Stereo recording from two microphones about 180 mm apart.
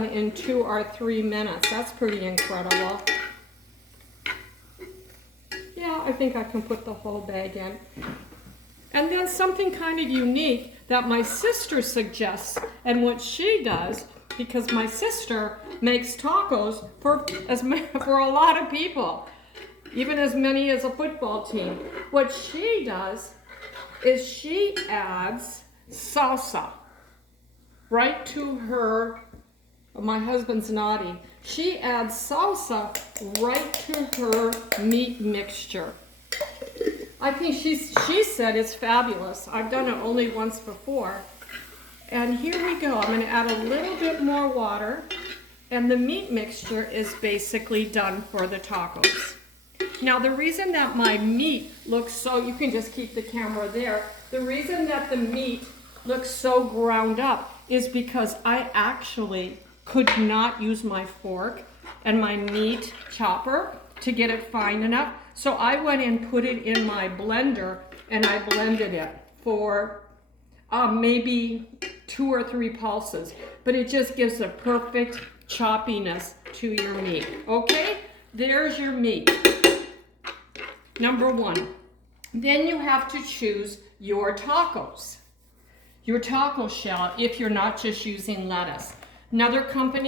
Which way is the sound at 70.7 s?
25° right (ahead or behind).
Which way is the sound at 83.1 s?
25° right (ahead or behind).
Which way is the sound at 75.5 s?
30° right (ahead or behind).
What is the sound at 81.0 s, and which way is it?
Speech, 45° right (ahead or behind).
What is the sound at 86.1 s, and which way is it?
Speech, 30° right (ahead or behind).